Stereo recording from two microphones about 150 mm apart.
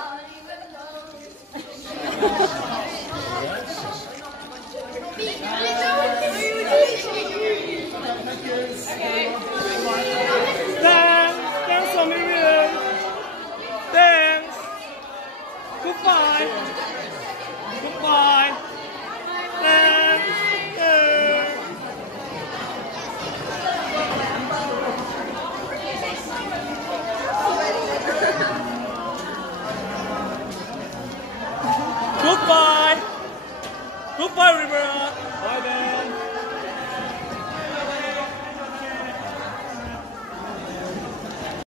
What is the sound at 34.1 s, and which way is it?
Music, 35° left (ahead or behind).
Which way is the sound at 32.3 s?
30° left (ahead or behind).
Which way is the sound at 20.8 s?
80° left.